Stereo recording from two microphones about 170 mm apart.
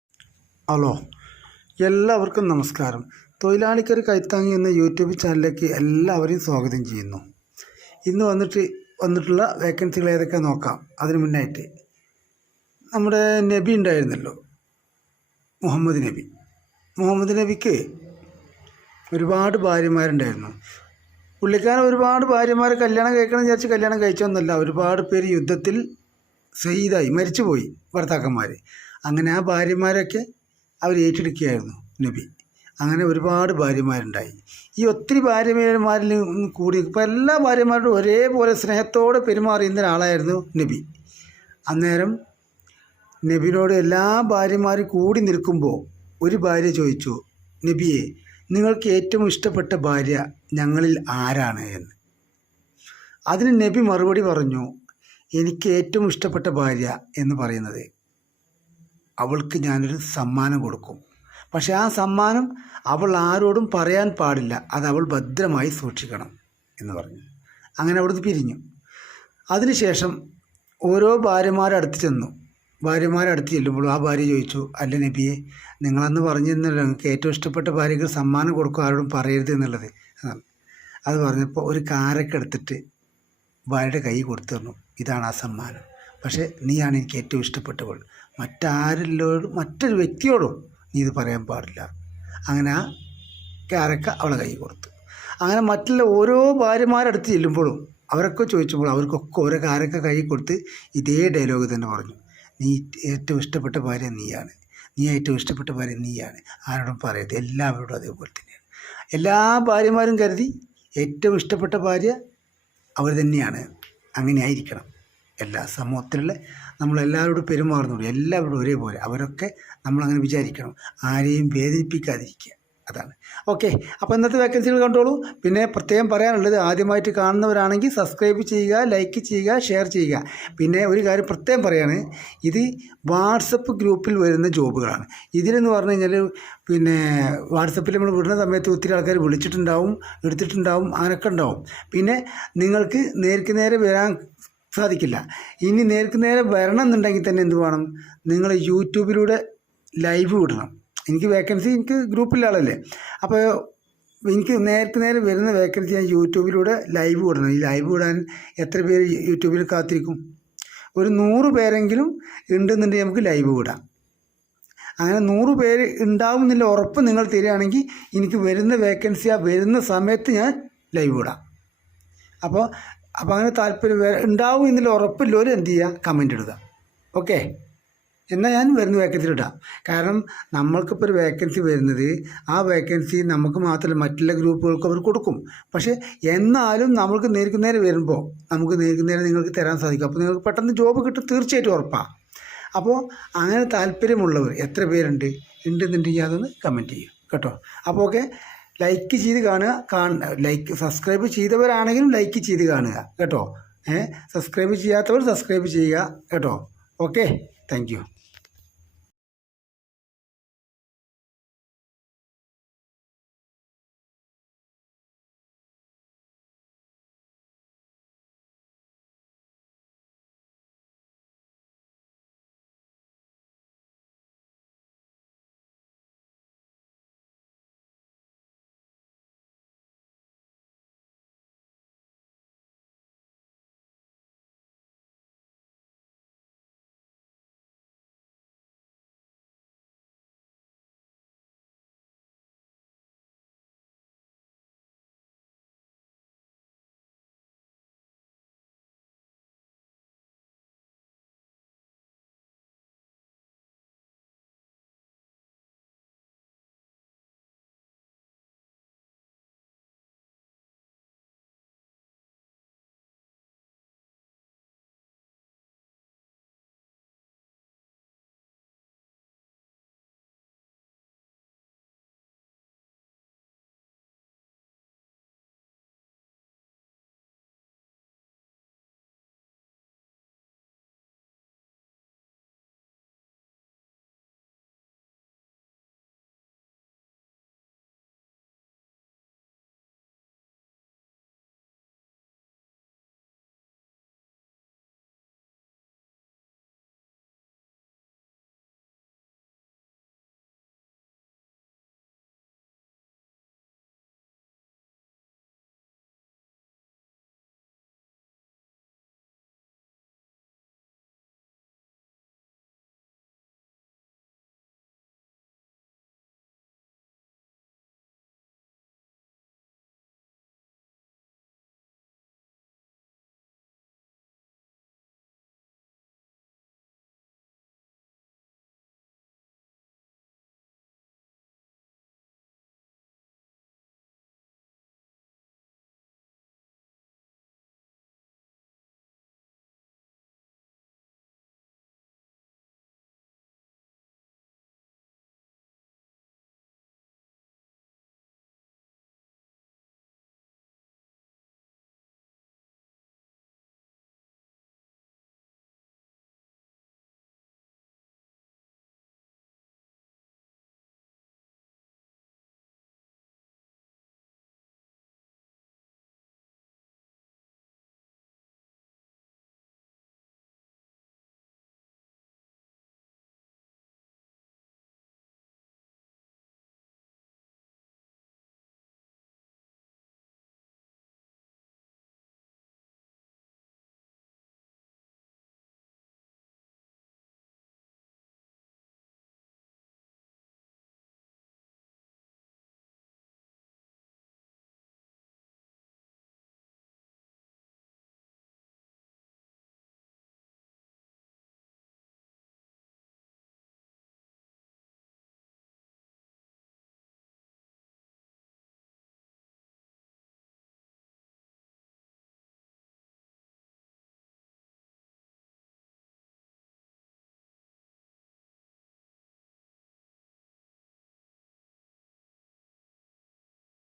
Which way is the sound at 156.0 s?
30° right (ahead or behind).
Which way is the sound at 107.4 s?
10° right (ahead or behind).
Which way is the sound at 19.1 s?
15° right (ahead or behind).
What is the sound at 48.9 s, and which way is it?
A man's voice, 15° right (ahead or behind).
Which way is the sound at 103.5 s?
10° right (ahead or behind).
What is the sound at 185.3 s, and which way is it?
Speech, 20° right (ahead or behind).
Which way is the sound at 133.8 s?
Centre (ahead or behind).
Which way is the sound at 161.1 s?
5° right (ahead or behind).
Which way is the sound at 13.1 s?
20° right (ahead or behind).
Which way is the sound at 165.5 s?
30° right (ahead or behind).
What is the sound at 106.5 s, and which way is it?
A man's voice, 20° right (ahead or behind).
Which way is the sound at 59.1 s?
10° right (ahead or behind).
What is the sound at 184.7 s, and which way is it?
A man's voice, 30° right (ahead or behind).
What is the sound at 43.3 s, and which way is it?
Speech, 20° right (ahead or behind).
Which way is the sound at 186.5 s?
35° right (ahead or behind).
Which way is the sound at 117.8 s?
10° right (ahead or behind).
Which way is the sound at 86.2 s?
20° right (ahead or behind).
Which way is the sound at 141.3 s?
25° right (ahead or behind).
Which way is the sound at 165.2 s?
5° right (ahead or behind).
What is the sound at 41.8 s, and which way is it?
A man's voice, 15° right (ahead or behind).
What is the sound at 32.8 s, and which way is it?
A man's voice, 15° right (ahead or behind).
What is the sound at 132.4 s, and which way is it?
Speech, centre (ahead or behind).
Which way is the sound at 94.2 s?
20° right (ahead or behind).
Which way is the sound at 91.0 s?
20° right (ahead or behind).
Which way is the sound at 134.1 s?
15° right (ahead or behind).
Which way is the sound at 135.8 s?
5° right (ahead or behind).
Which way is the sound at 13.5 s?
10° right (ahead or behind).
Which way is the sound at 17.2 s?
15° right (ahead or behind).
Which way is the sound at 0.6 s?
25° right (ahead or behind).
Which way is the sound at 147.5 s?
20° right (ahead or behind).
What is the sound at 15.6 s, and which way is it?
Speech, centre (ahead or behind).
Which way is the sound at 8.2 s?
20° right (ahead or behind).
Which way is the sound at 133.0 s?
20° right (ahead or behind).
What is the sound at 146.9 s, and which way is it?
Speech, 15° right (ahead or behind).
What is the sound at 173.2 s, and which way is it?
A man's voice, 25° right (ahead or behind).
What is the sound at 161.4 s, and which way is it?
Speech, 25° right (ahead or behind).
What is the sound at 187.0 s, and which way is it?
A man's voice, 20° right (ahead or behind).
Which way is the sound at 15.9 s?
15° right (ahead or behind).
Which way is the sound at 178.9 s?
15° right (ahead or behind).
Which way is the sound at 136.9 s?
20° right (ahead or behind).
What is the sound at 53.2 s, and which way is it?
A man's voice, 10° right (ahead or behind).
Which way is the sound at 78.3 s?
15° right (ahead or behind).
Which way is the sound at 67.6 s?
15° right (ahead or behind).